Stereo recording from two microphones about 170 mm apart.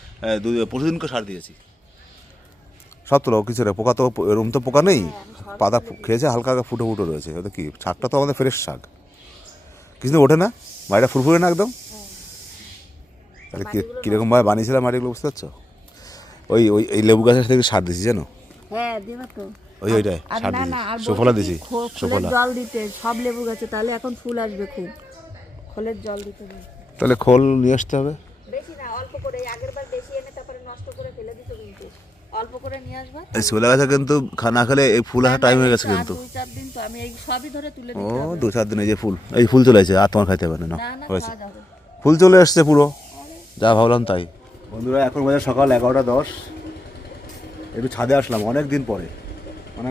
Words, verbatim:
পরশুদিনকে সার দিয়েছি। সব তো কিছু না, পোকা তো এরকম তো পোকা নেই, পাতা খেয়েছে হালকা হালকা ফুটো ফুটো রয়েছে। ওটা কি শাকটা তো আমাদের ফ্রেশ শাক, কিছু ওঠে না, মাটিটা ফুরফুরে না একদম। তাহলে কীরকমভাবে বানিয়েছিলাম মাটিগুলো বুঝতে পারছো? ওই ওই এই লেবু গাছের সাথে সার দিয়েছি জানো? হ্যাঁ দেবো তো, ওই ওইটাই সার দিয়েছি, সুফলা দিয়েছি, সুফলা জল দিতে সব লেবু গাছে, তাহলে এখন ফুল আসবে খুব, খোলের জল দিতে হবে। তাহলে খোল নিয়ে আসতে হবে, বেশি না অল্প করে, আগের বার বেশি এনে তারপরে নষ্ট করে ফেলে দিতে, কিন্তু অল্প করে নিয়ে আসবে। এই ছোলা গাছে কিন্তু খানা খেলে এই ফুল আসার টাইম হয়ে গেছে, কিন্তু দুই চার দিন তো আমি এই সবই ধরে তুলে দিতে হবে। ও দুই চার দিন এই যে ফুল, এই ফুল চলে আসে, আর তোমার খাইতে হবে না, হয়েছে ফুল চলে আসছে পুরো, যা ভাবলাম তাই। বন্ধুরা এখন বাজে সকাল এগারোটা দশ, একটু ছাদে আসলাম অনেক দিন পরে।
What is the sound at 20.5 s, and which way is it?
Speech, 35° right (ahead or behind).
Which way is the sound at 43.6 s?
30° left (ahead or behind).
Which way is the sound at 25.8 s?
40° left (ahead or behind).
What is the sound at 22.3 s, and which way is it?
Speech, 15° right (ahead or behind).